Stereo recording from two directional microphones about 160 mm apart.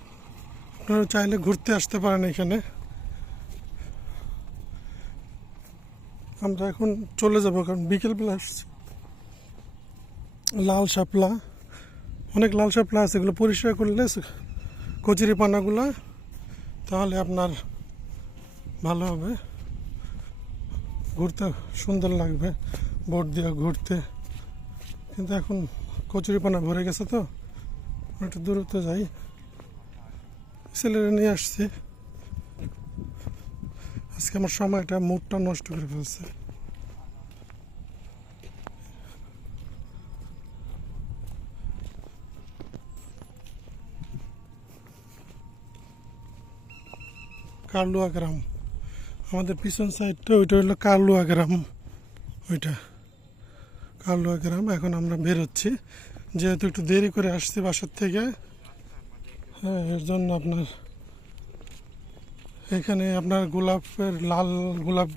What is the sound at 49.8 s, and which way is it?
Speech, 45° left (ahead or behind).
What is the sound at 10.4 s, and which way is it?
Speech, 30° left (ahead or behind).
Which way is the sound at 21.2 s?
20° left (ahead or behind).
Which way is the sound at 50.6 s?
20° left (ahead or behind).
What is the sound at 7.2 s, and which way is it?
Speech, 5° left (ahead or behind).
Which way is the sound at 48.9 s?
5° left (ahead or behind).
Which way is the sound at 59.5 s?
35° left (ahead or behind).